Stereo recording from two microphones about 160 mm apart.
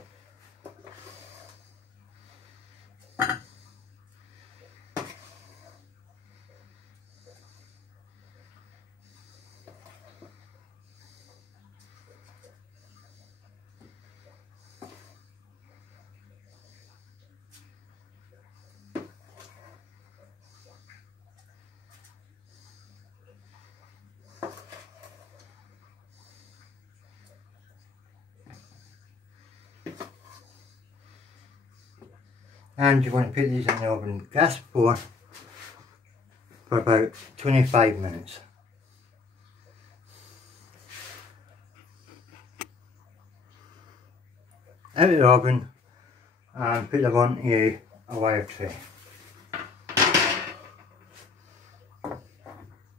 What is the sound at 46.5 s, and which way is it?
Speech, 10° right (ahead or behind).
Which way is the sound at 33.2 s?
40° right (ahead or behind).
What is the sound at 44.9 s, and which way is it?
Speech, 40° right (ahead or behind).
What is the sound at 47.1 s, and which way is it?
Speech, 30° right (ahead or behind).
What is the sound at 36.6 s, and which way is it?
Speech, 30° right (ahead or behind).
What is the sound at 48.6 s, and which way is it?
Speech, 45° right (ahead or behind).